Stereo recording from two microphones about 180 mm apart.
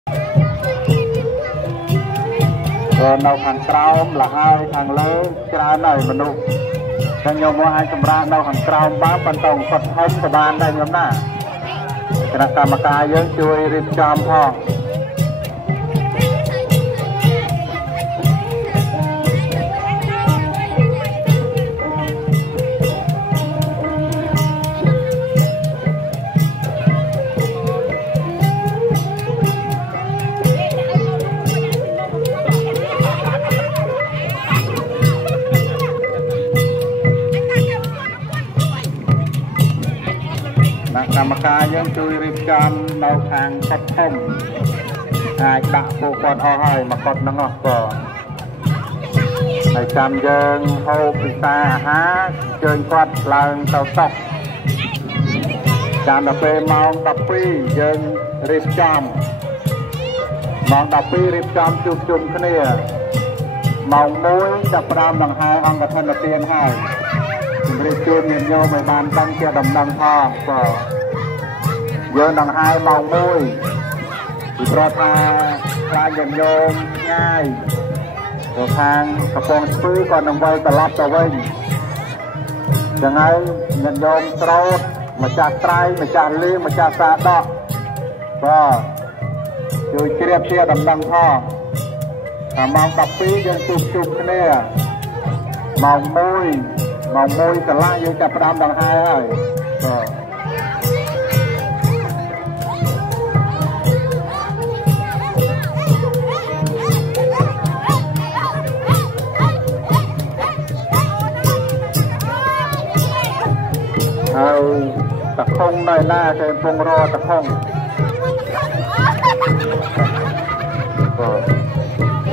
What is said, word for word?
nấu hàng trao là hai hàng lớn trao này mà nụ cho nhiều mua hai chấm ra nấu hàng trao bán phần tổng Phật hông của ban đây nhóm nè cái là cả mà cả dương chui rít chom phong mà ca dân chui rịp chăm nấu hàng Phật hông ai đã bộ con ho hỏi mà con nó ngọt cỏ này chăm dân hô bị xa há chơi quạt lần tàu tóc chăm đập bê mong đập phi dân rịp chăm mong đập phi rịp chăm chụp chung cái này mong mối đập ram bằng hai ông và thân là tiền hai rịp chun nhìn vô mày bàn tăng kia đầm đầm thò giờ đằng hai màu môi thì pro tha ra dần nhôm ngay rồi thang cặp con phứ còn đằng vây tờ lót tờ vây chẳng ai nhận nhôm trâu mà chặt trai mà chặt ly mà chặt xa đó và rồi chia chia đằng đằng thò à mong cặp phí dân chụp chụp cái này màu môi màu môi cả lá như chặt đam đằng hai rồiตะคงได้หน้าเกินพงรอตะคง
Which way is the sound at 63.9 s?
20° left (ahead or behind).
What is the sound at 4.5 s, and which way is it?
Speech, 30° left (ahead or behind).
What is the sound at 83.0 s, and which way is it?
A man's voice, 20° left (ahead or behind).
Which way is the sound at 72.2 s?
20° left (ahead or behind).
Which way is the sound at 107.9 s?
10° right (ahead or behind).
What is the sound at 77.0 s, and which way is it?
Speech, 40° left (ahead or behind).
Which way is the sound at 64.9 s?
30° left (ahead or behind).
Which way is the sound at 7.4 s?
35° left (ahead or behind).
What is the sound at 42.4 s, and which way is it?
Speech, 55° left (ahead or behind).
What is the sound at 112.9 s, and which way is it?
Crowd, 40° right (ahead or behind).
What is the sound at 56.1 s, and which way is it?
Speech, 30° left (ahead or behind).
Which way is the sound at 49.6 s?
20° left (ahead or behind).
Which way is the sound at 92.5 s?
45° left (ahead or behind).